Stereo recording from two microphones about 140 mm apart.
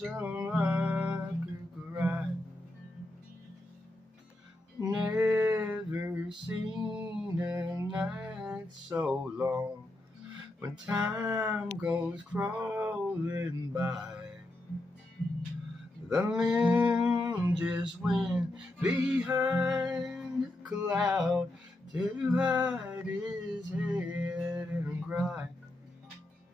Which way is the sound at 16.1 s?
10° right (ahead or behind).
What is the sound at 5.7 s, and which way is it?
Music, 10° right (ahead or behind).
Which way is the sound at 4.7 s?
25° right (ahead or behind).